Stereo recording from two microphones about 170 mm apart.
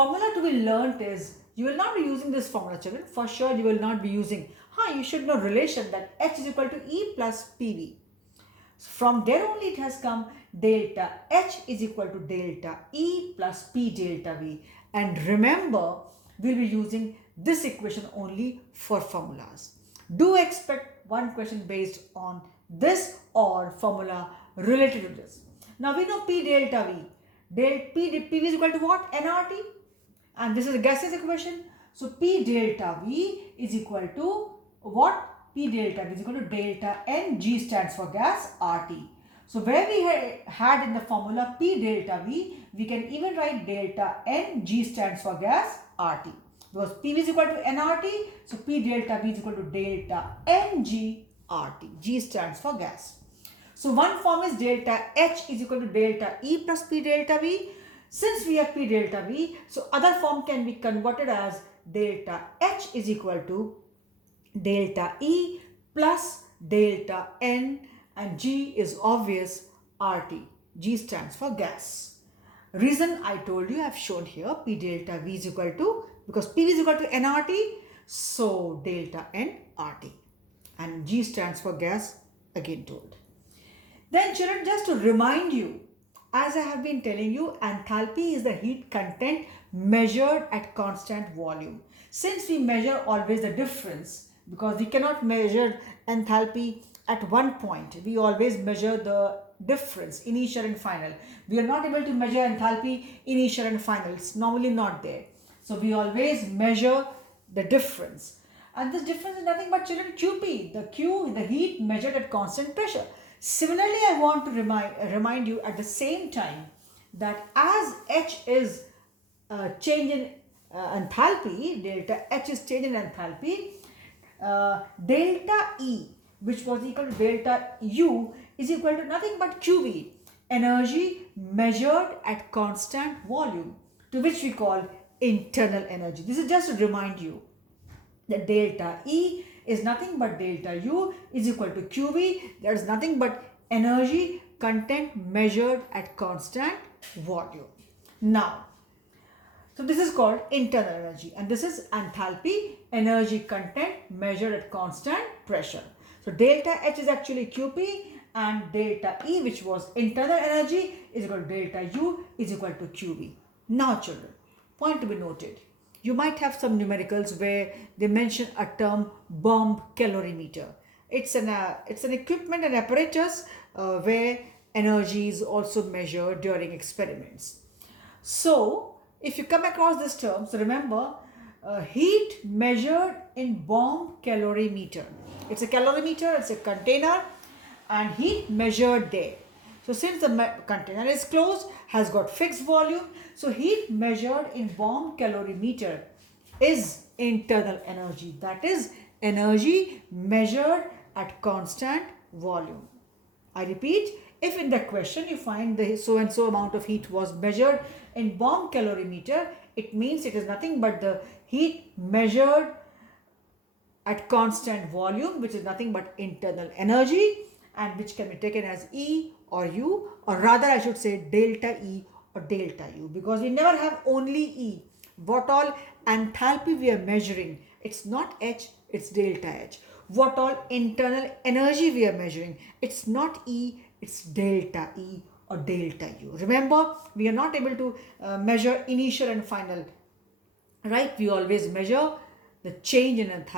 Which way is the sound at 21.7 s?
45° right (ahead or behind).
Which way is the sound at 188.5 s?
45° right (ahead or behind).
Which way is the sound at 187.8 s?
20° right (ahead or behind).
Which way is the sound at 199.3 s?
50° right (ahead or behind).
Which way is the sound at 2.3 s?
45° right (ahead or behind).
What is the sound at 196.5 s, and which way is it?
A woman's voice, 45° right (ahead or behind).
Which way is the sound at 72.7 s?
45° right (ahead or behind).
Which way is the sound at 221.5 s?
45° right (ahead or behind).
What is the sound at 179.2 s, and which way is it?
A woman's voice, 50° right (ahead or behind).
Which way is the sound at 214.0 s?
45° right (ahead or behind).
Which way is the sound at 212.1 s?
35° right (ahead or behind).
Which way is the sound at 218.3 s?
50° right (ahead or behind).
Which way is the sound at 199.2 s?
50° right (ahead or behind).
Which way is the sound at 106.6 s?
35° right (ahead or behind).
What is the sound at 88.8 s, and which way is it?
A woman's voice, 40° right (ahead or behind).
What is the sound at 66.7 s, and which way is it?
A woman's voice, 45° right (ahead or behind).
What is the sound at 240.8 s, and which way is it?
A woman's voice, 50° right (ahead or behind).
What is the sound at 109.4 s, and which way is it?
A woman's voice, 35° right (ahead or behind).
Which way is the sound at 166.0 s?
45° right (ahead or behind).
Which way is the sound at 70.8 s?
40° right (ahead or behind).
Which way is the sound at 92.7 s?
40° right (ahead or behind).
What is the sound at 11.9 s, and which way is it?
Speech, 45° right (ahead or behind).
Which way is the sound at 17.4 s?
45° right (ahead or behind).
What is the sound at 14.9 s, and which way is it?
Speech, 45° right (ahead or behind).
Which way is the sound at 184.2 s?
45° right (ahead or behind).